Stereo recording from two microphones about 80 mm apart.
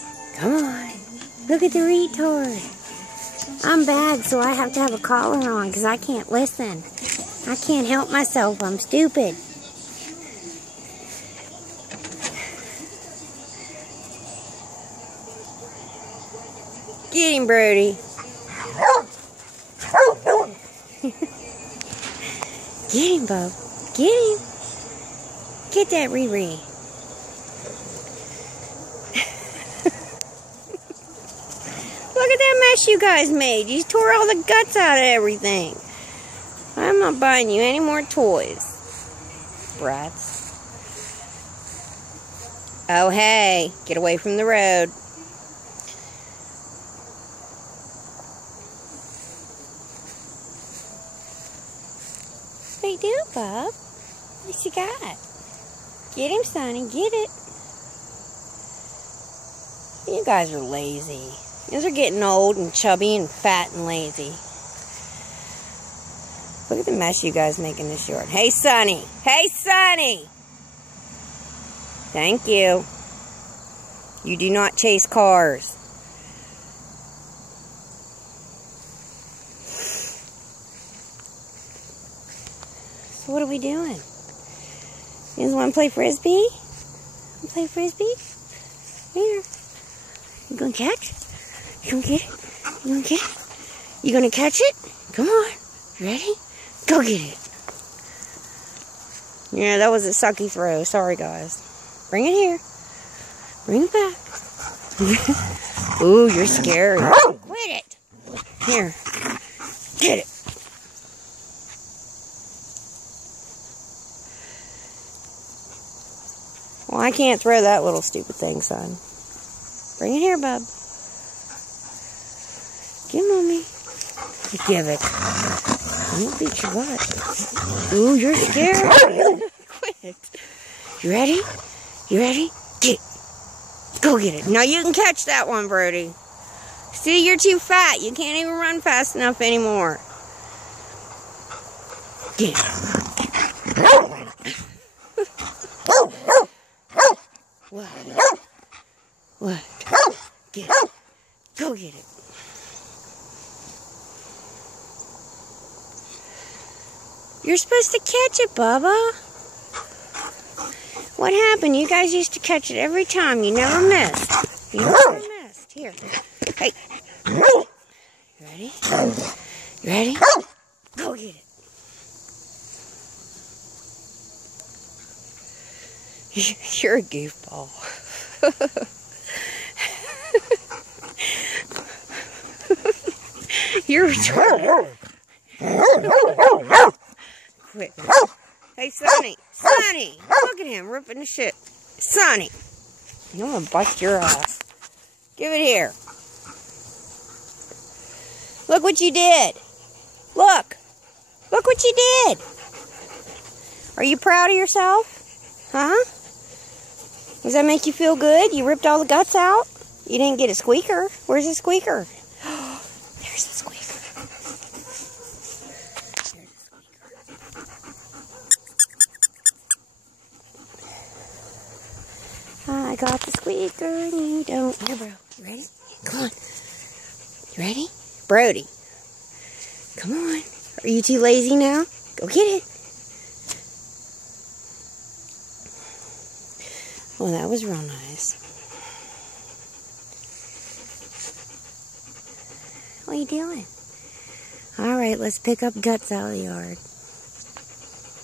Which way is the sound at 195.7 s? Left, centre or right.
Left.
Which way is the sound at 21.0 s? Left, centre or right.
Centre.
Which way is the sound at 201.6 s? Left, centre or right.
Centre.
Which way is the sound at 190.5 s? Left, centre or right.
Centre.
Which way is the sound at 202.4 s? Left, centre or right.
Centre.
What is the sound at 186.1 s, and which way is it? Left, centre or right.
Dog, right.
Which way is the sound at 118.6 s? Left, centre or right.
Left.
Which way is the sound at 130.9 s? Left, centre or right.
Centre.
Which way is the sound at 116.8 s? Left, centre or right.
Centre.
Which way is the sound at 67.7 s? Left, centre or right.
Left.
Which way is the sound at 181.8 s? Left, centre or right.
Centre.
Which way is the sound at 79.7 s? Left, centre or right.
Left.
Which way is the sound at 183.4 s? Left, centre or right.
Centre.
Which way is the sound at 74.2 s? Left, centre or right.
Left.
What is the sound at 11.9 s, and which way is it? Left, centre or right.
Bird, centre.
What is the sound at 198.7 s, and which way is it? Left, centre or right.
Speech, centre.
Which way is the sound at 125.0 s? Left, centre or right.
Centre.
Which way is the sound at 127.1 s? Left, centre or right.
Right.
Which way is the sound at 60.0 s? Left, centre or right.
Centre.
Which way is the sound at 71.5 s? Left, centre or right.
Left.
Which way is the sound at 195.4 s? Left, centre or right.
Left.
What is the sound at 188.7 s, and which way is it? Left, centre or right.
Speech, left.